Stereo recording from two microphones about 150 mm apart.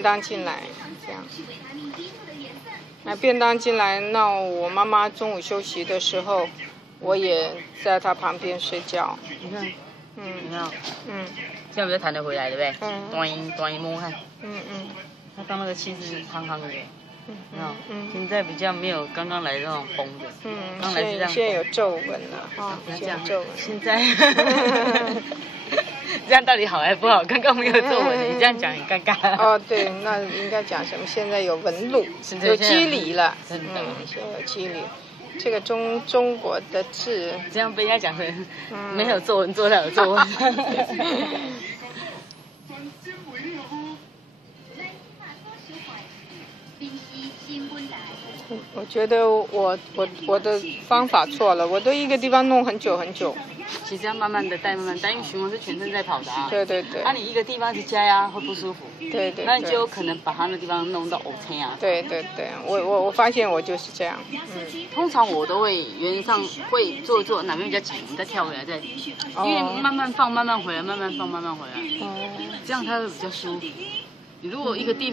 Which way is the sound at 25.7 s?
20° right (ahead or behind).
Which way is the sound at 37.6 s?
20° right (ahead or behind).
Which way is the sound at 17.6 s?
5° right (ahead or behind).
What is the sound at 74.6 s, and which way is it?
Speech, centre (ahead or behind).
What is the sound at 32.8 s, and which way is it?
Speech, centre (ahead or behind).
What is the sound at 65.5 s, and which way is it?
Speech, 25° left (ahead or behind).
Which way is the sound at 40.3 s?
30° right (ahead or behind).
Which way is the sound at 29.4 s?
Centre (ahead or behind).